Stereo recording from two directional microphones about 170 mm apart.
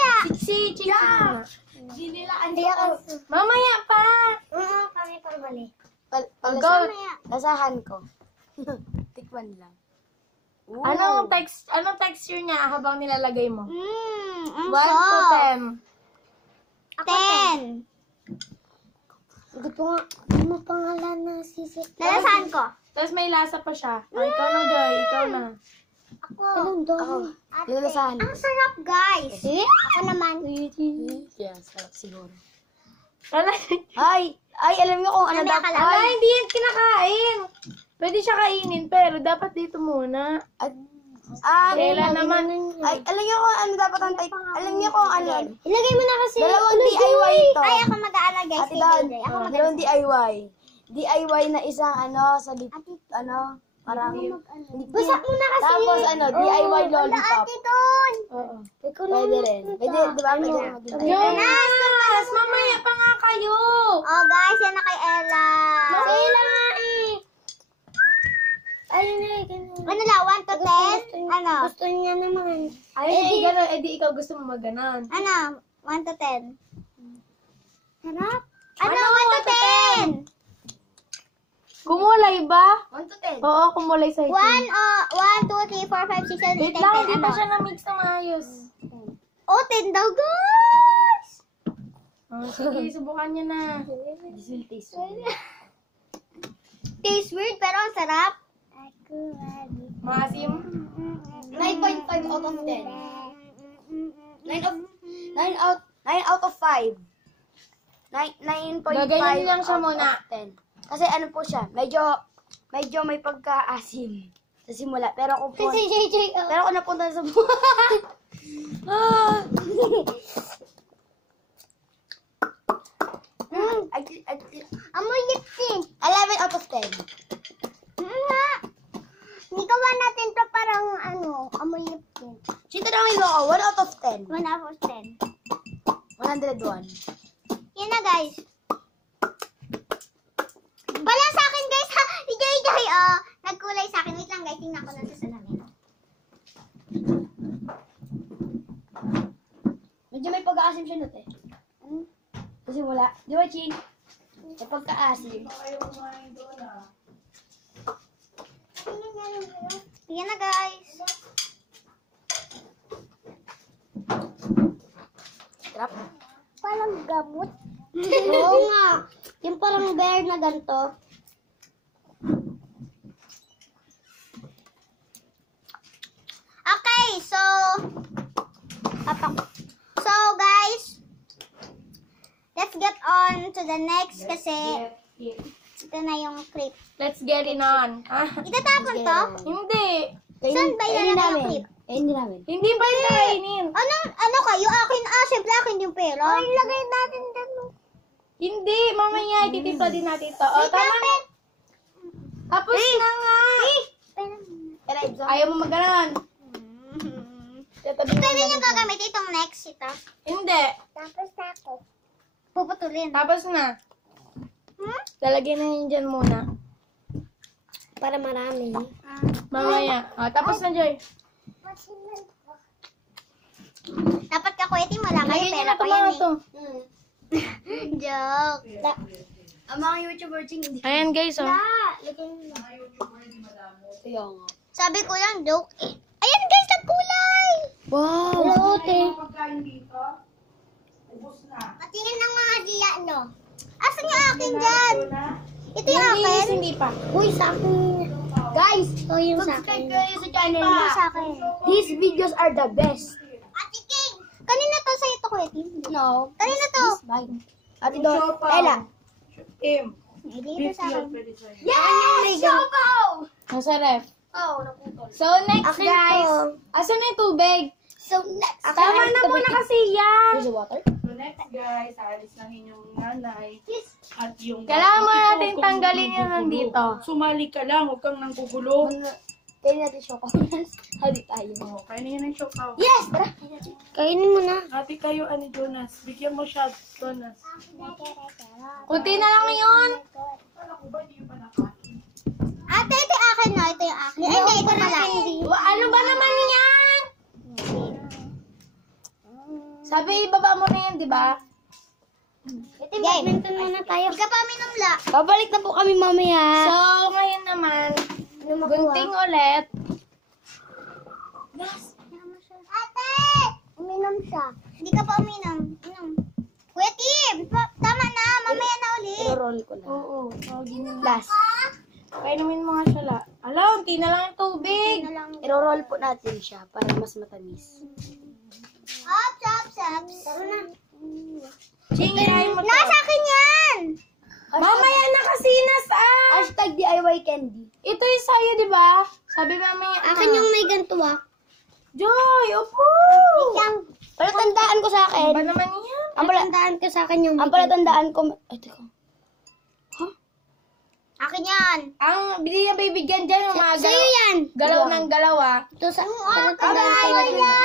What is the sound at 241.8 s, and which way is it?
A child's voice, 55° left (ahead or behind).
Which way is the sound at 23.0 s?
25° right (ahead or behind).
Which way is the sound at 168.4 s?
35° right (ahead or behind).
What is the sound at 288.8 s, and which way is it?
A child's voice, 5° right (ahead or behind).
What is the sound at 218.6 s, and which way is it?
A child's voice, 15° right (ahead or behind).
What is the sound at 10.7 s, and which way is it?
A woman's voice, 20° right (ahead or behind).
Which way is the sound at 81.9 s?
15° right (ahead or behind).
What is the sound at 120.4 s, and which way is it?
Cough, 55° right (ahead or behind).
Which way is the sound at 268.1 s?
60° right (ahead or behind).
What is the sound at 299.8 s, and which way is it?
Child singing, 35° right (ahead or behind).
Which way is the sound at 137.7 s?
Centre (ahead or behind).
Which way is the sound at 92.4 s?
55° right (ahead or behind).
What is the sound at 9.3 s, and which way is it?
A woman's voice, 10° left (ahead or behind).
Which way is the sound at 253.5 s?
Centre (ahead or behind).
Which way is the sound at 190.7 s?
10° left (ahead or behind).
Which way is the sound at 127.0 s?
60° right (ahead or behind).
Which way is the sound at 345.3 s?
30° right (ahead or behind).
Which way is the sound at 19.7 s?
30° right (ahead or behind).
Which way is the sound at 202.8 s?
25° right (ahead or behind).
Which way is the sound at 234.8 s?
5° left (ahead or behind).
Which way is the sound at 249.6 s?
25° left (ahead or behind).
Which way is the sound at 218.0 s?
65° right (ahead or behind).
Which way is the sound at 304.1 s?
Centre (ahead or behind).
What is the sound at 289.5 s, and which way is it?
Speech, 30° right (ahead or behind).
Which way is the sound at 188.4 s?
5° left (ahead or behind).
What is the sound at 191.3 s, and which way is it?
A child's voice, 10° left (ahead or behind).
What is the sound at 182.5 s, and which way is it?
A child's voice, 10° left (ahead or behind).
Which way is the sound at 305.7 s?
55° right (ahead or behind).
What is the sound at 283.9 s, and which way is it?
A child's voice, 50° right (ahead or behind).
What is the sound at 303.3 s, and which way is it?
Child singing, 35° right (ahead or behind).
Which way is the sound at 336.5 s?
20° left (ahead or behind).